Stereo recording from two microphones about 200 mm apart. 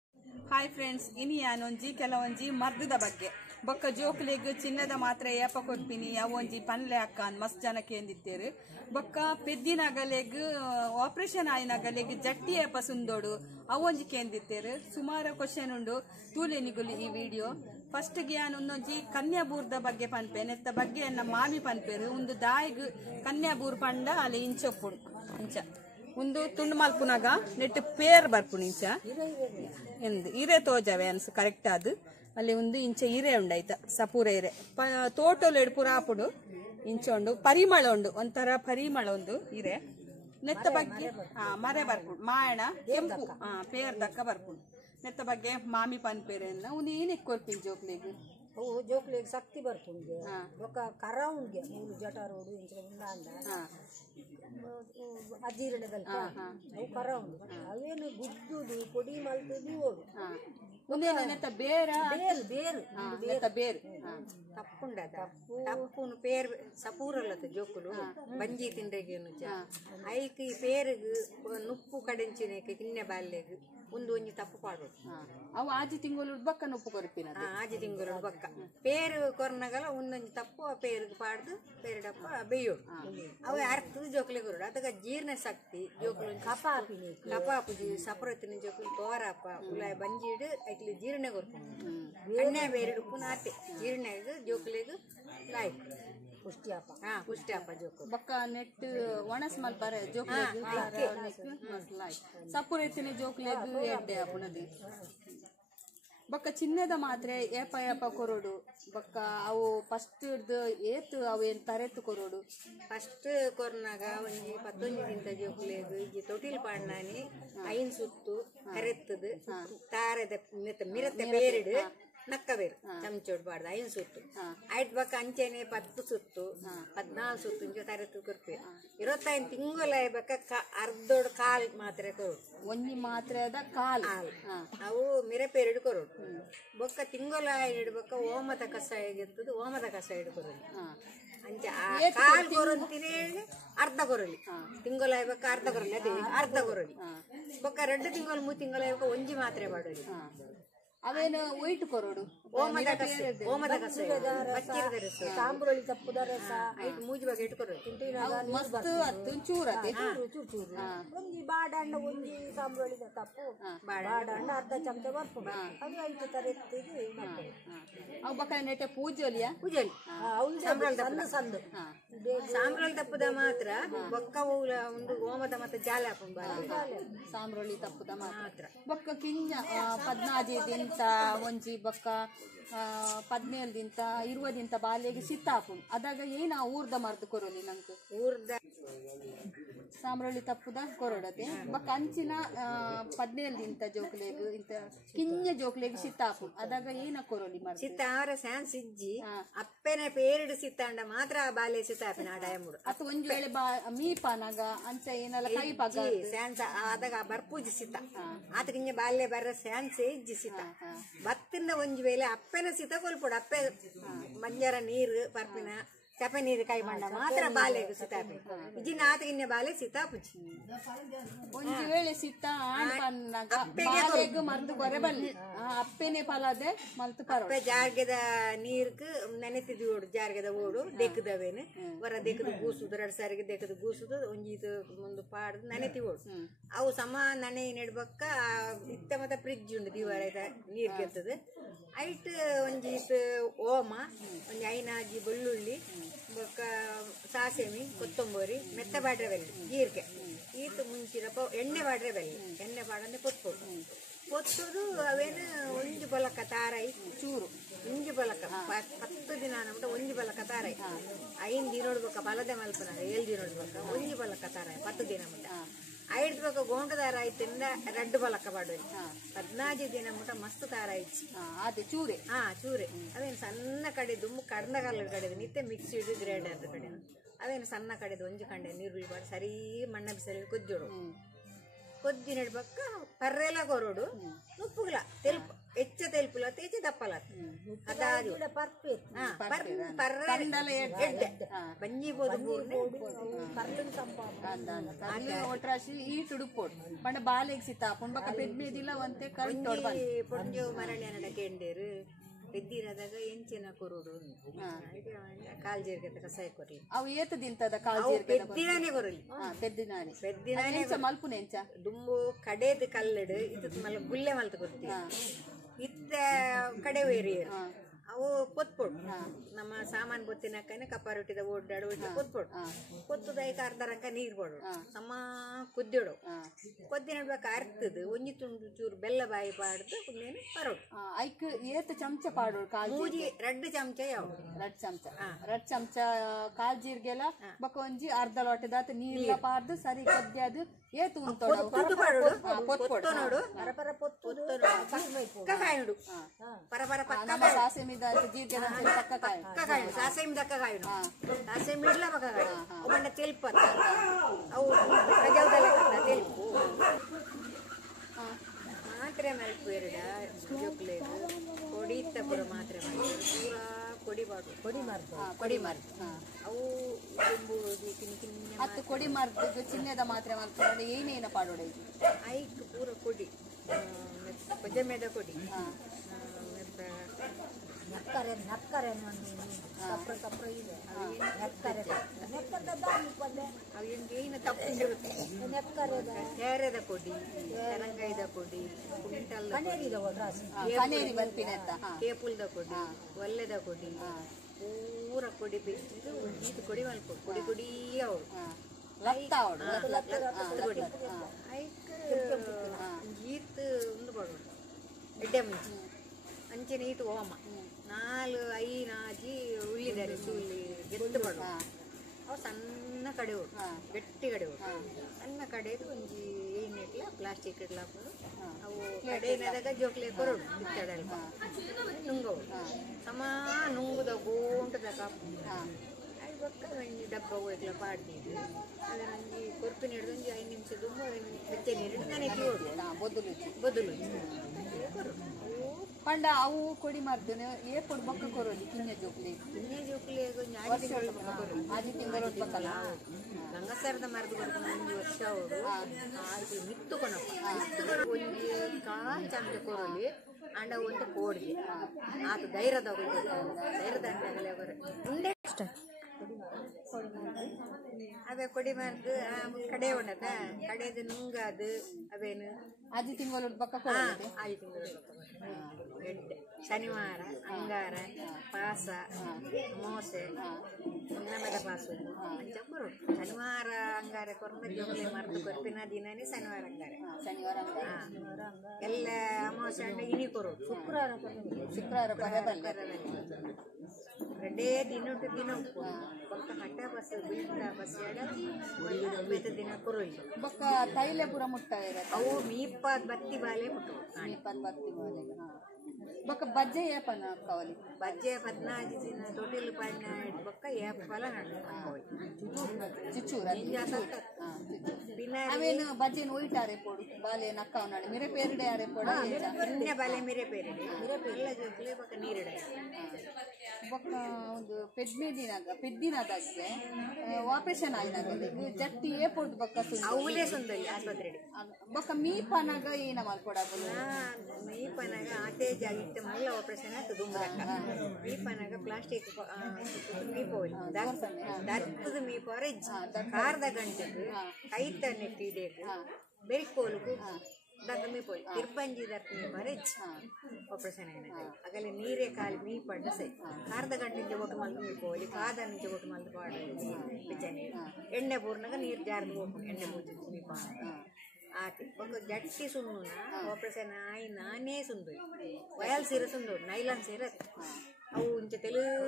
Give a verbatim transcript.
Hi friends, ಇನಿ ಯಾನೊಂಜಿ ಕೆಲವೊಂಜಿ ಮರ್ದದ ಬಗ್ಗೆ ಬೊಕ್ಕ ಜೋಕ್ಲೆಗ್ ಚಿನ್ನದ ಮಾತ್ರ ಏಪ ಕೊಡ್ಪಿನಿ ಅವೊಂಜಿ ಪನ್ಲೆ ಅಕ್ಕ ಮಸ್ತ್ ಜನಕ್ಕೆ ಎಂದಿತ್ತೇರು. ಬೊಕ್ಕ ಪೆದ್ದಿನಗಲೆಗ್ ಆಪರೇಷನ್ ಆಯ್ನಗಲೆಗ್ ಜಟ್ಟಿ ಏಪ ಸುಂದೋಡು ಅವೊಂಜಿ ಕೇಂದಿತ್ತೇರು. ಸುಮಾರು ಕ್ವಶನ್ ಉಂಡು ತೂಲೆನಿಗುಲು ಈ ವಿಡಿಯೋ. ಫಸ್ಟ್ ಗೆ ಯಾನೊಂದೊಂಜಿ ಕನ್ಯಾಬೂರ್ದ ಬಗ್ಗೆ ಪನ್ಪೇನೆ ಎತ್ತ ಬಗ್ಗೆ ಎನ್ನ ಮಾಮಿ ಪನ್ಪೇರು. ಒಂದು ದಾಯಿಗ್ ಕನ್ಯಾಬೂರ್ ಪಂಡ ಅಲ್ಲಿ ಇಂಚೊಪ್ಪುಡು ಇಂಚ ಒಂದು ತುಂಡು ಮಲ್ಪುನಾಗ ನೆಟ್ ಪೇರ್ ಬರ್ಪುಣಿ ಇಂಚ ಎಂದು ಇರೆ ತೋಜವೆ ಅನ್ಸ ಕರೆಕ್ಟ್ ಅದು. ಅಲ್ಲಿ ಒಂದು ಇಂಚ ಇರೆ ಉಂಡಾಯ್ತ ಸಪೂರ ಇರೆ ತೋಟಲು ಎಡು ಪುರ ಆಪುಡು ಇಂಚ ಉಂಡು. ಪರಿಮಳ ಉಂಡು, ಒಂಥರ ಪರಿಮಳ ಒಂದು ಇರೆ ನೆತ್ತ ಬಗ್ಗೆ ಹಾ ಮರೆ ಬರ್ಪುಡು ಮಾಯಣ ಕೆಂಪು ಹಾ ಪೇರ್ ದಕ್ಕ ಬರ್ಪುಡು. ನೆತ್ತ ಬಗ್ಗೆ ಮಾಮಿ ಪನ್ಪೇರೆನ್ನ ಒಂದು ಏನಿಕ್ ಕೊಡ್ತೀನಿ ಜೋಕ್ಲಿಗೆ ಅವು ಜೋಕ್ಲಿಗೆ ಶಕ್ತಿ ಬರ್ಪುಂಗೆ ఒక ಕರ ಉಂಗೆ ಮೂಲು ಜಟಾರೋಡು ಇಂಚ ಉಂಡ ಅಜ್ಜಿರಣೆದಲ್ಪ ಅವು ಕರ ಉಂಡು ಅವೇನು ಗುಡ್ಡುದು ಪೊಡಿ ಮಲ್ತುದು ಓಡು ಒಂದೇನೆತ್ತ ಬೇರ ಬೇರು ಬೇರು ಬೇರು ಬೇರು ತಪ್ಪುಂಡ ತಪ್ಪುನು ಪೇರ್ ಸಪೂರಲ್ಲದ ಜೋಕುಲು ಬಂಜಿ ತಿಂಡ್ರೆಗೇನು ಐಕ್ ಈ ಪೇರಿಗೆ ನುಪ್ಪು ಕಡೆಂಚಿನೇಕೆ ಕಿನ್ನೆ ಬಾಲ್ಲೆಗ್ ಒಂದು ಒಂಜಿ ತಪ್ಪು ಪಾಡೋದು. ಅವು ಆಜಿ ತಿಂಗಳು ಬಕ್ಕ ನುಪ್ಪು ಕೊರಪಿನ ಆಜಿ ತಿಂಗಳು ಬಕ್ಕ ಪೇರು ಕೊರ್ನಗಲ ಒಂದೊಂಜಿ ತಪ್ಪು ಆ ಪೇರಿಗೆ ಪಾಡ್ದು ಪೇರಡಪ್ಪ ಬೇಯೋಡು ಅವು ಅರ್ಥ ಜೋಕ್ಲೆ ಕೊರಡು ಅದಕ್ಕೆ ಜೀರ್ಣ ಶಕ್ತಿ ಜೋಕುಲು ಕಪಾಪಿ ಕಪಾಪುಜಿ ಸಪುರತಿನ ಜೋಕುಲು ತೋರಪ್ಪ ಉಲಾಯ್ ಬಂಜಿಡು ಐಕ್ಲಿ ಜೀರ್ಣ ಕೊರ್ಪುಂಡು ಎಣ್ಣೆ ಬೇರೆಡು ಪುನಾತೆ ಜೀರ್ಣೆಗ್ ಜೋಕ್ಲೆಗ್ ಲಾಯ್ಕ್ ಪುಷ್ಟಿಯಪ್ಪ ಹಾ ಪುಷ್ಟಿಯಪ್ಪ ಜೋಕು ಬಕ್ಕ ನೆಟ್ ಒಣಸ್ ಮಲ್ಪರೆ ಜೋಕ್ಲೆಗ್ ಸಪುರತಿನ ಜೋಕ್ಲೆಗ್ ಎಡ್ಡೆ ಅಪ್ಪುನದಿ ಬೊಕ್ಕ ಚಿನ್ನದ ಮಾತ್ರೆ ಏಪ ಏಪ ಕೊರೋಡು ಬೊಕ್ಕ ಅವು ಫಸ್ಟ್ ಏತ್ ಅವು ಏನ್ ತರೆತ್ತು ಕೊರೋಡು ಫಸ್ಟ್ ಕೊರ್ನಾಗ ಒಂಜಿ ಪತ್ತೊಂಜಿ ದಿಂತ ಜೋಕ್ಲೆಗ್ ಈ ತೊಟಿಲ್ ಪಾಡ್ನಾನಿ ಐನ್ ಸುತ್ತು ಕರೆತ್ತದು ತಾರದ ಮಿರತೆ ಬೇರಿಡು ನಕ್ಕಬೇರು ಚಮಚೋಡ್ ಬಾಡ್ದು ಐನ್ ಸುತ್ತು ಆಯ್ತು ಬಕ್ಕ ಅಂಚೆನೆ ಪತ್ತು ಸುತ್ತು ಪದ್ನಾಲ್ಕು ಸುತ್ತು ಇಂಚ ತರೆತ್ತು ಕೊರ್ಪೇರು ಇರವತ್ತೈದು ತಿಂಗಳ ಬಕ್ಕ ಅರ್ಧೋಡ್ ಕಾಲ್ ಮಾತ್ರೆ ಕೊರೋಡು ಒಂಜಿ ಮಾತ್ರೆದ ಕಾಲ್ ಅವು ಮಿರಪೇರಿಡು ಕೊರೋಡು ಬೊಕ್ಕ ತಿಂಗಳ ಇಡ್ಬೇಕ ಓಮದ ಕಷಾಯ ಇರ್ತದೆ ಓಮದ ಕಷಾಯ ಇಡು ಕೊರೋದು ಅಂಚೆ ಕಾಲ್ ಕೊರಂತಿನೇ ಅರ್ಧ ಕೊರಲಿ ತಿಂಗಳ ಆಯ್ಬೇಕ ಅರ್ಧ ಕೊರಲಿ ಅದೇ ಅರ್ಧ ಕೊರಲಿ ಬೊಕ್ಕ ಎರಡು ತಿಂಗಳು ಮೂರು ತಿಂಗಳ ಆಯ್ಬೇಕ ಒಂಜಿ ಮಾತ್ರೆ ಬಾಡೋದು ಅವೇನು ಒಯ್ಟು ಕೊರೋಡು ಓಮದ ಓಮದ ತಾಂಬುರಳಿ ತಪ್ಪುದ ರಸ ಐಟ್ ಮೂಜಿ ಬಗ್ಗೆ ಇಟ್ಕೊರೋಡು ಮಸ್ತ್ ಹತ್ತು ಚೂರತೆ ಒಂಜಿ ಬಾಡಣ್ಣ ಒಂಜಿ ತಾಂಬುರಳಿದ ತಪ್ಪು ಬಾಡಣ್ಣ ಅರ್ಧ ಚಮಚ ಬರ್ಪು ಅದು ಐಟು ತರೆತ್ತಿಗೆ ಅವು ಬಕ್ಕ ನೆಟ್ಟೆ ಪೂಜೋಲಿಯ ಪೂಜೋಲಿ ಸಂದು ಸಂದು ಸಾಂಬ್ರಳಿ ತಪ್ಪುದ ಮಾತ್ರ ಬೊಕ್ಕ ಒಂದು ಓಮದ ಮತ್ತೆ ಜಾಲ ಸಾಂಬ್ರಳಿ ತಪ್ಪುದ ಮಾತ್ರ ಬೊಕ್ಕ ಕಿಂಜ ಪದ್ನಾಜಿ ದಿನ ಒಂಜಿ ಬೊಕ್ಕ ಪದ್ನೇಳು ದಿಂತ ಇರುವದಿಂತ ಬಾಲ್ಯಗೆ ಸಿತ್ತಾಪುಂಡು ಅದಾಗ ಏನ ಊರ್ದ ಮರ್ದು ಕೊರೋಲಿ ನಂಗೆ ಊರ್ದ ಸಾಂಬ್ರಳ್ಳಿ ತಪ್ಪುದ ಕೊರೋಡತೆ ಬೊಕ್ಕ ಅಂಚಿನ ಪದ್ನೇಳು ದಿಂತ ಜೋಕ್ಲೆಗ್ ಇಂತ ಕಿಂಜ ಜೋಕ್ಲೆಗ್ ಸಿತ್ತಾಪುಂಡು ಅದಾಗ ಏನ ಕೊರೋಲಿ ಮರ್ದು ಸಿತ್ತ ಅವರ ಸ್ಯಾನ್ ಸಿಜ್ಜಿ ಅಪ್ಪೆನೆ ಪೇರಿಡು ಸಿತ್ತಾಂಡ ಮಾತ್ರ ಬಾಲ್ಯ ಸಿತ್ತಾಪಿನ ಆ ಟೈಮುಡು ಅತ್ತು ಒಂಜಿ ವೇಳೆ ಬಾ ಮೀಪಾನಾಗ ಅಂಚ ಏನಲ್ಲ ಕೈ ಪಗ ಸ್ಯಾನ್ಸ್ ಆದಾಗ ಬರ್ಪೂಜಿ ಸಿತ್ತ ಆತ ಕಿಂಜ ಬಾಲ್ಯ ಬರ್ರ ಸ್ಯಾನ್ಸ್ ಇಜ್ಜಿ ಸಿತ್ತ ಬತ್ತಿನ ಒಂಜಿ ವೇಳೆ ಅಪ್ಪೆನ ಸಿತ ಕೊಲ್ಪುಡು ಅಪ್ಪೆ ಮಂಜರ ನೀರು ಪರ್ಪಿನ ಚಪೆ ನೀರು ಕೈ ಮಂಡ ಮಾತ್ರ ಬಾಲ್ಯಗ ಸಿತಾಪಿ ಇಜಿನ ಆತ ಇನ್ನೆ ಬಾಲ್ಯ ಸಿತಾಪುಜಿ ಒಂಜಿ ವೇಳೆ ಸಿತ್ತ ಬಾಲ್ಯಗ್ ಮರ್ದು ಕೊರೆ ಬಲ್ಲಿ ಅಪ್ಪೆನೆ ಫಲದೆ ಮಲ್ತು ಅಪ್ಪೆ ಜಾರ್ಗೆದ ನೀರ್ಕ್ ನೆನೆತಿದ್ವಿ ಓಡು ಜಾರ್ಗೆದ ಓಡು ದೆಕ್ಕದವೇನು ಹೊರ ದೆಕ್ಕದು ಗೂಸುದು ಎರಡು ಸಾರಿಗೆ ದೆಕ್ಕದು ಗೂಸುದು ಒಂಜಿ ಇದು ಒಂದು ಪಾಡ್ದು ನೆನೆತಿ ಓಡು ಅವು ಸಮ ನನೆ ನೆಡ್ಬಕ್ಕ ಇತ್ತ ಮತ್ತೆ ಫ್ರಿಜ್ ಉಂಡು ದಿವಾರ ನೀರ್ ಕೆತ್ತದು ಐಟ್ ಒಂಜಿ ಓಮ ಒಂಜಿ ಐನಾಜಿ ಬೆಳ್ಳುಳ್ಳಿ ಬೊಕ್ಕ ಸಾಸೆಮಿ ಕೊತ್ತಂಬರಿ ಮೆತ್ತ ಬಾಡ್ರೆ ಬೆಲ್ಲಿ ಜೀರಿಗೆ ಈತ ಮುಂಚಿರಪ್ಪ ಎಣ್ಣೆ ಬಾಡ್ರೆ ಬೆಲ್ಲಿ ಎಣ್ಣೆ ಬಾಡಂದ್ರೆ ಕೊತ್ತು ಕೊತ್ತುದು ಅವೇನು ಒಂಜಿ ಬೊಲಕ ತಾರೈ ಚೂರು ಒಂಜಿ ಬೊಲಕ ಹತ್ತು ದಿನ ನಮ್ದು ಒಂಜಿ ಬೊಲಕ ತಾರೈ ಐನ್ ದಿನ ನೋಡ್ಬೇಕ ಬಲದೆ ಮಲ್ಪನ ಏಳು ದಿನ ನೋಡ್ಬೇಕ ಒಂಜಿ ಬೊಲಕ ತಾರೈ ಪತ್ತು ದಿನ ಮುಟ್ಟ ಐದು ಬೊಕ್ಕ ಗೋಂಡ ತಾರ ಆಯ್ತಿಂದ ರೆಡ್ ಬೊಲಕ ಬಾಡೋದು ಹದಿನಾಜು ದಿನ ಮುಟ್ಟ ಮಸ್ತ್ ತಾರ ಆಯ್ತು ಅದೇ ಚೂರೆ ಹಾ ಚೂರೆ ಅವೇನು ಸಣ್ಣ ಕಡೆದು ಕಡ್ದ ಕಲ್ಲ ಕಡೆದು ನಿತ್ಯ ಮಿಕ್ಸಿ ಇಡು ಗ್ರೈಂಡರ್ ಕಡೆ ಅವೇನು ಸಣ್ಣ ಕಡೆದು ಒಂಜಿ ಕಂಡೆ ನೀರು ಬಾಡಿ ಸರಿ ಮಣ್ಣ ಬಿಸಲಿ ಕೊಜ್ಜೋಡು కొద్దినడు పక్క పర్రెల కొరడు ఉప్పుగుల తెలుపు ఎచ్చ తెలుపుల తీసి దప్పల అదాది ಬಂಜಿ ಒಟ್ರಾಶಿ ಈ ತುಡುಕ್ಪೋಡು ಪಂಡ ಬಾಲೆಗ್ ಸಿತ್ತಾಪುಂಡು ಬಕ್ಕ ಪೆದ್ಮೇದಿಲ್ಲ ಒಂತೆ ಕಳ್ತೋಡು ಪೊಂಜು ಮರಳಿ ಅನ್ನಡ ಕೆಂಡೇರು పెద్దిరదగ ఎంచిన కొరుడు కాల్ జీరగత కసాయ కొరి అవు ఏత దింతద కాల్ జీరగత పెద్దినానే కొరలి ఆ పెద్దినానే పెద్దినానే ఎంచ మల్పు నెంచ దుంబు కడేది కల్లెడు ఇత మల్ల గుల్లె మల్త కొత్తి ఇత్త కడే వేరియర్ ಅವು ಕೊತ್ಪೊಡು ನಮ್ಮ ಸಾಮಾನು ಗೊತ್ತಿನಕ್ಕನೆ ಕಪ್ಪಾರೊಟ್ಟಿದ ಓಡಾಡು ಕೊತ್ಪೊಡು ಕೊತ್ತದ ಐಕ ಅರ್ಧ ರಂಕ ನೀರು ಕೊಡು ನಮ್ಮ ಕುದ್ದಿಡು ಕೊದ್ದಿ ನಡ್ಬೇಕು ಅರ್ತದು ಒಂಜಿ ತುಂಡು ಚೂರು ಬೆಲ್ಲ ಬಾಯಿ ಪಾಡ್ದು ಕುಂದೇನು ಪರೋಡು ಐಕ್ ಏತ್ ಚಮಚ ಪಾಡೋಡು ಕಾಲ್ ಮೂಜಿ ರೆಡ್ ಚಮಚ ಯಾವ ರೆಡ್ ಚಮಚ ರೆಡ್ ಚಮಚ ಕಾಲ್ ಜೀರಿಗೆಲ್ಲ ಬಕ ಒಂಜಿ ಅರ್ಧ ಲೋಟದಾತ ನೀರು ಪಾಡ್ದು ಸರಿ ಕೊದ್ದಿ ಅದು ಏತು ಉಂಟೋಡು ಪೊತ್ತು ಪಾಡೋಡು ಪೊತ್ತು ನೋಡು ಪರಪರ ಪೊತ್ತು ಪಕ್ಕ ಕಾಯುಡು ಪರಪರ ಪಕ್ಕ ಸಾಸೆ ಮಿದ ಜೀರಿಗೆ ಪಕ್ಕ ಕಾಯುಡು ಪಕ್ಕ ಕಾಯುಡು ಸಾಸೆ ಮಿದ ಪಕ್ಕ ಕಾಯುಡು ಸಾಸೆ ಮಿಡ್ಲ ಪಕ್ಕ ಕಾಯುಡು ಒಬ್ಬಂಡ ತೆಲ್ಪತ್ತ ಅವು ರಜವದಲ್ಲ ಕತ್ತ ತೆಲ್ಪು ಮಾತ್ರೆ ಮಲ್ಪು ಎರಡ ಜೋಕ್ಲೇದು ಕೊಡಿತ್ತ ಪುರ ಮಾತ್ರೆ ಮಲ್ಪು ಪೂರಾ ಕೊಡಿ ಬಾಡು ಕೊಡಿ ಮಾರ್ದು ಕೊಡಿ ಮಾರ್ದು ಅವು ಹತ್ತು ಕೊಡಿ ಮಾರ್ದು ಚಿನ್ನದ ಮಾತ್ರೆ ಮಲ್ಪು ಏನೇನ ಪಾಡೋಡ ಇದು ಐಕ್ ಪೂರ ಕೊಡಿ ಪಜಮೆದ ಕೊಡಿ ನಕ್ಕರೆ ನಕ್ಕರೆ ತಪ್ಪ ತಪ್ಪ ಇದೆ ನಕ್ಕರೆ ಅವು ಏನು ತಪ್ಪಿರುತ್ತೆ ನಕ್ಕರೆದ ಹೇರೆದ ಕೊಡಿ ತೆರಂಗಾಯ್ದ ಕೊಡಿ ಕುಂಟಲ್ದ ಕನೇರಿ ಬರ್ಪಿನತ್ತ ಕೇಪುಲ್ದ ಕೊಡಿ ಒಳ್ಳೆದ ಕೊಡಿ ಪೂರ ಕೊಡಿ ಬಿದ್ದು ಇದು ಕೊಡಿ ಮಲ್ಕೊ ಕೊಡಿ ಕೊಡಿ ಅವಳು ಲತ್ತ ಅವಳು ಕೊಡಿ ಐಕ್ ಈತ್ ಒಂದು ಬಡೋಡು ಎಡ್ಡೆ ಮುಂಚೆ ಅಂಚಿನ ಈತು ಹೋಮ ನಾಲ್ಕು ಐ ನಾಜಿ ಉಳ್ಳಿದ್ದಾರೆ ಉಳ್ಳಿ ಗೆದ್ದು ಬಡು ಅವು ಸಣ್ಣ ಕಡೆವು ಗಟ್ಟಿ ಕಡೆವು ಸಣ್ಣ ಕಡೆದು ಒಂಜಿ ಏನಿಟ್ಲ ಪ್ಲಾಸ್ಟಿಕ್ ಇಡ್ಲ ಹಾಕೋದು ಅವು ಕಡೆನಾದಾಗ ಜೋಕ್ಲೆ ಕೊರಡು ಬಿತ್ತಡಲ್ಲ ನುಂಗವು ಸಮ ನುಂಗುದ ಗೋಂಟದ ಕಾಪು ಬೊಕ್ಕ ಒಂಜಿ ಡಬ್ಬ ಹೋಗ್ಲ ಪಾಡ್ದಿದ್ದು ಅದರ ಒಂಜಿ ಕೊರ್ಪಿನ ಹಿಡಿದು ಒಂಜಿ ಐದು ನಿಮಿಷ ತುಂಬ ಬೆಚ್ಚ ನೀರು ನೆನೆತಿ ಹೋಗಿ ಬೊದಲು ಬೊದಲು ಕೊರಡು ಪಂಡ ಅವು ಕೊಡಿ ಮಾರ್ದನೆ ಏ ಕೊಡ್ ಬೊಕ್ಕ ಕೊರೋಲಿ ಕಿನ್ನೆ ಜೋಕ್ಲೆ ಕಿನ್ನೆ ಜೋಕ್ಲೆ ಆಜಿ ತಿಂಗಳು ಬಕ್ಕಲ್ಲ ನಂಗಸರದ ಮರದ ಕೊಡ್ಕೊಂಡು ಒಂದು ವರ್ಷ ಅವರು ಆಯ್ತು ಮಿತ್ತು ಕೊನಪ್ಪ ಮಿತ್ತು ಕೊಡ ಒಂಜಿ ಕಾಲ್ ಚಮಚ ಕೊರೋಲಿ ಅಂಡ ಒಂದು ಕೋಡಿಗೆ ಆತ ಧೈರ್ಯದ ಧೈರ್ಯದ ಅಂಡಾಗಲೇ ಬರ ಉಂಡೆ ಅಷ್ಟ ಅವೇ ಕೊಡಿ ಮಾರ್ದು ಕಡೆ ಉಂಡದ ಕಡೆದು ನುಂಗಾದು ಅವೇನು ಆಜಿ ತಿಂಗಳು ಬಕ್ಕ ಆಜಿ ತಿಂಗಳು ಎಡ್ಡೆ ಶನಿವಾರ ಅಂಗಾರ ಪಾಸ ಮೋಸೆ ನಮ್ಮದ ಪಾಸು ಕೊರು ಶನಿವಾರ ಅಂಗಾರ ಕೊರ್ನ ಜೋಕ್ಲೆ ಮರ್ದು ಕೊರ್ಪಿನ ದಿನನೇ ಶನಿವಾರ ಅಂಗಾರ ಶನಿವಾರ ಎಲ್ಲ ಅಮಾವಾಸ್ಯೆ ಅಂಡ ಇನಿ ಕೊರು ಶುಕ್ರವಾರ ಶುಕ್ರವಾರ ಪರಬಲ್ಲ ರೆಡ್ಡೇ ದಿನ ದಿನ ಉಪ್ಪು ಬೊಕ್ಕ ಹಠ ಬಸ್ ಬೀಳ್ತಾ ಬಸ್ ಬೇತ ದಿನ ಕೊರೋಲಿ ಬೊಕ್ಕ ತೈಲೆ ಪೂರ ಮುಟ್ಟ ಅವು ಮೀಪಾದ್ ಬತ್ತಿ ಬಾಲೆ ಮುಟ್ಟು ಮೀಪಾದ್ ಬತ್ತಿ ಬಾಲೆ ಬೊಕ್ಕ ಬಜ್ಜೆ ಏಪನ ಕವಲಿ ಬಜ್ಜೆ ಪದ್ನಾಜಿ ದಿನ ತೊಟಿಲು ಪಾಡಿನ ಬೊಕ್ಕ ಏಪಲ ಚಿಚ್ಚೂರ ಅವೇನು ಬಜ್ಜೆನು ಒಯ್ಟಾರೆ ಪೋಡು ಬಾಲೆ ನಕ್ಕವ ನಾಳೆ ಮಿರೆ ಪೇರಿಡೆ ಆರೆ ಪೋಡ ಇನ್ನೆ ಬಾಲೆ ಮಿರೆ ಪೇರಿಡೆ ಮಿರೆ ಪೇರ್ಲ ಜೋಕ್ಲೆ ಬೊಕ್ಕ ನೀರಿಡೆ ಬೊಕ್ಕ ಒಂದು ಪೆದ್ಮೆ ದಿನಾಗ ಪೆದ್ದಿನದಾಗೆ ಆಪರೇಷನ್ ಆಯ್ನಾಗ ಜಟ್ಟಿ ಏ ಪೋಡು ಬೊಕ್ಕ ಅವಲೇ ಸುಂದರಿ ಆಸ್ಪತ್ರೆ ಬೊಕ್ಕ ಮೀಪನಾಗ ಏನ ಮಾಡ್ಕೊಡಬಲ್ಲ ಮೀಪನಾಗ ಆಟೇಜ್ ಆಗಿತ್ತು ಮಲ್ಲ ಆಪರೇಷನ್ ಆಯ್ತು ದುಂಬರಕ್ಕ ಮೀಪನಾಗ ಪ್ಲಾಸ್ಟಿಕ್ ಮೀಪೋಲಿ ದತ್ತದ ಮೀಪೋರೆ ಕಾರ್ದ ಗಂಟೆಗೆ ಕೈತ ನೆಟ್ಟಿಡೆಗೆ ಬೆಳ್ಕೋಲ್ಗು ದಂಗ ಮೀಪೋಲಿ ತಿರ್ಪಂಜಿ ದತ್ತ ಮೀಪೋರೆ ಆಪರೇಷನ್ ಆಯ್ನಾಗ ಆಗಲೇ ನೀರೇ ಕಾಲಿ ಮೀ ಪಡ್ಡ ಸೈ ಕಾರ್ದ ಗಂಟೆಗೆ ಒಟ್ಟು ಮಲ್ದು ಮೀಪೋಲಿ ಕಾದ ನಿಂಚೆ ಒಟ್ಟು ಮಲ್ದು ಪಾಡ ಬಿಚ್ಚನೆ ಎಣ್ಣೆ ಪೂರ್ನಾಗ ನೀರು ಜಾರ್ದು ಹೋಗ್ಕೊಂಡು ಎಣ್ಣೆ ಮೂಜಿ ಮೀಪ ಆತಿ ಒಂದು ಜಟ್ಟಿ ಸುಣ್ಣುನ ಆಪರೇಷನ್ ಆಯಿ ನಾನೇ ಸುಂದು ವಯಲ್ ಸೀರೆ ಸುಂದು ನೈಲಾನ್ ಸೀರೆ ಅವು ಇಂಚೆ ತೆಲು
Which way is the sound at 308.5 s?
Centre (ahead or behind).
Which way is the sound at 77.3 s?
Centre (ahead or behind).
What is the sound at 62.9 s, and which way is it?
A woman's voice, 15° left (ahead or behind).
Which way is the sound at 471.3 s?
15° right (ahead or behind).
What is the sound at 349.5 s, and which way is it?
A woman's voice, centre (ahead or behind).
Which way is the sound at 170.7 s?
5° right (ahead or behind).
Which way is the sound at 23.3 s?
15° left (ahead or behind).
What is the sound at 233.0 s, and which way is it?
Speech, centre (ahead or behind).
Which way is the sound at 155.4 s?
15° right (ahead or behind).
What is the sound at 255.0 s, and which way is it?
Speech, centre (ahead or behind).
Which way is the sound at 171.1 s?
15° right (ahead or behind).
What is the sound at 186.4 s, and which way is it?
Speech, 15° left (ahead or behind).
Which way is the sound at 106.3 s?
15° left (ahead or behind).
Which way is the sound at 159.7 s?
5° right (ahead or behind).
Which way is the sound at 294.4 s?
15° left (ahead or behind).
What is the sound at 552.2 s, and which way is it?
Speech, centre (ahead or behind).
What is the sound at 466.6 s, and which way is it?
Speech, 5° right (ahead or behind).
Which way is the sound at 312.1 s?
Centre (ahead or behind).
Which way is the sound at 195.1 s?
15° left (ahead or behind).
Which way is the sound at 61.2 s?
15° left (ahead or behind).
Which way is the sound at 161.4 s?
15° right (ahead or behind).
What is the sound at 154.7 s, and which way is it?
Speech, centre (ahead or behind).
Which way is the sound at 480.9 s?
15° right (ahead or behind).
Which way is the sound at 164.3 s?
15° right (ahead or behind).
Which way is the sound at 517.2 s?
15° left (ahead or behind).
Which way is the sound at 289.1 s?
5° right (ahead or behind).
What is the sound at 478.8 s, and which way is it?
Speech, centre (ahead or behind).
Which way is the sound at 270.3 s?
Centre (ahead or behind).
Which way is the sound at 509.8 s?
Centre (ahead or behind).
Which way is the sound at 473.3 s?
Centre (ahead or behind).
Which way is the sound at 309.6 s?
10° left (ahead or behind).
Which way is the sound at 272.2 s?
Centre (ahead or behind).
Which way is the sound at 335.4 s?
10° left (ahead or behind).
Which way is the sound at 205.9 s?
5° right (ahead or behind).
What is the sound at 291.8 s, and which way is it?
Speech, 5° right (ahead or behind).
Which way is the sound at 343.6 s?
15° right (ahead or behind).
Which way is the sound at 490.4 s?
15° left (ahead or behind).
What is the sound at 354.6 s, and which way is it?
Speech, 45° left (ahead or behind).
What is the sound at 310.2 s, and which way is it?
A woman's voice, 5° right (ahead or behind).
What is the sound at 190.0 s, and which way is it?
A woman's voice, 15° left (ahead or behind).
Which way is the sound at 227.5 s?
5° right (ahead or behind).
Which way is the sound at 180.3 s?
15° left (ahead or behind).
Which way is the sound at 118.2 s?
Centre (ahead or behind).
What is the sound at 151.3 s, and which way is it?
A woman's voice, 15° left (ahead or behind).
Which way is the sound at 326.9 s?
Centre (ahead or behind).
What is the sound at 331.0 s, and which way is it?
A woman's voice, 10° left (ahead or behind).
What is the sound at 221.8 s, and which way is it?
A woman's voice, 15° left (ahead or behind).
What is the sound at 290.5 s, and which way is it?
Speech, 10° left (ahead or behind).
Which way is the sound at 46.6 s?
15° left (ahead or behind).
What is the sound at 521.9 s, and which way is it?
A woman's voice, 15° left (ahead or behind).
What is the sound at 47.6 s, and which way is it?
A woman's voice, 15° left (ahead or behind).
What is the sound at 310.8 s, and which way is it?
A woman's voice, 10° left (ahead or behind).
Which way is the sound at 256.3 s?
Centre (ahead or behind).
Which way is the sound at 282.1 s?
Centre (ahead or behind).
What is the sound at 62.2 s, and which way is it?
A woman's voice, 10° right (ahead or behind).